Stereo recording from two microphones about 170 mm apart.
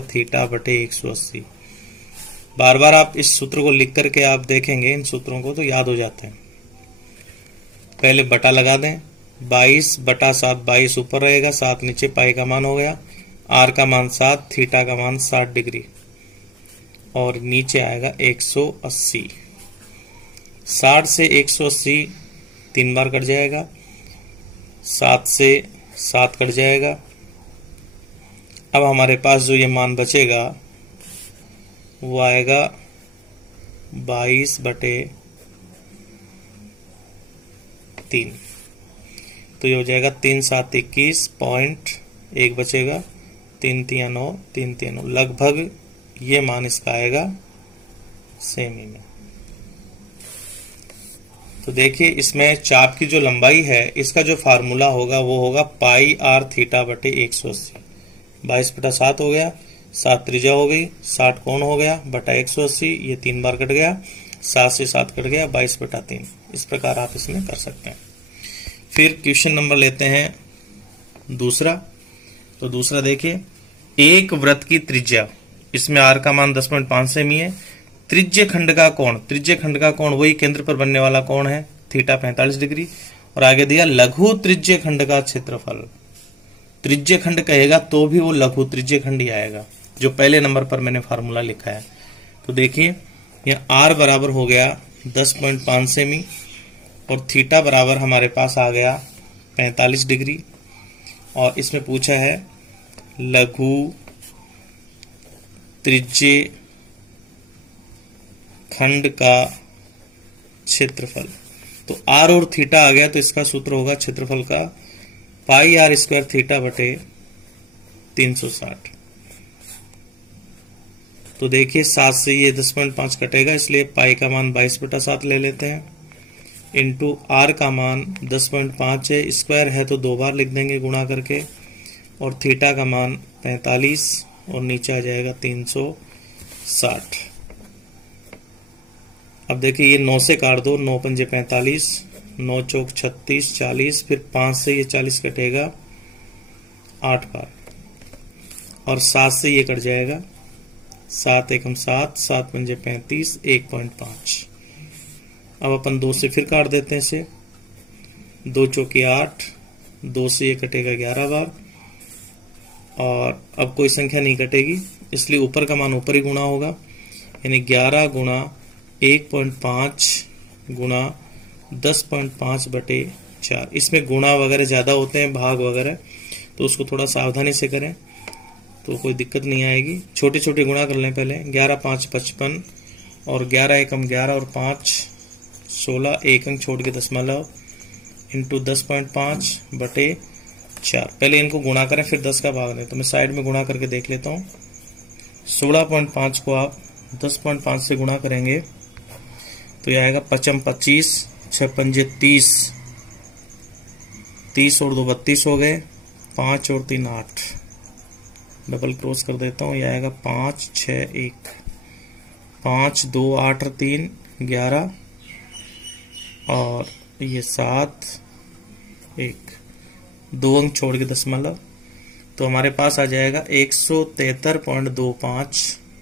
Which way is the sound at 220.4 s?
65° left (ahead or behind).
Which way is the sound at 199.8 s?
55° left (ahead or behind).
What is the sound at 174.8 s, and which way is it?
Speech, 65° left (ahead or behind).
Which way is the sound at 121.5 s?
60° left (ahead or behind).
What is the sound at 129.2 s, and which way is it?
Speech, 60° left (ahead or behind).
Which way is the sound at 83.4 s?
30° left (ahead or behind).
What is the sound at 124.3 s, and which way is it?
Speech, 40° left (ahead or behind).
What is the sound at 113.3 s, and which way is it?
Speech, 50° left (ahead or behind).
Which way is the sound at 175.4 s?
45° left (ahead or behind).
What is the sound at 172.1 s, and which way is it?
Speech, 40° left (ahead or behind).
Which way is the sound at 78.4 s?
10° left (ahead or behind).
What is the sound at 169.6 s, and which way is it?
Speech, 35° left (ahead or behind).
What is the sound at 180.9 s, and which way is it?
A man's voice, 45° left (ahead or behind).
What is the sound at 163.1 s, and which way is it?
Speech, 60° left (ahead or behind).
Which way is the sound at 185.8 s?
50° left (ahead or behind).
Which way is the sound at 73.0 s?
40° left (ahead or behind).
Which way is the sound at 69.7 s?
55° left (ahead or behind).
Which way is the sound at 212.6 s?
60° left (ahead or behind).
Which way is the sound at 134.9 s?
60° left (ahead or behind).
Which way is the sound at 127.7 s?
35° left (ahead or behind).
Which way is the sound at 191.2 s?
45° left (ahead or behind).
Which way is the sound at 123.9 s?
60° left (ahead or behind).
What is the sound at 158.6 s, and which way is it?
Speech, 50° left (ahead or behind).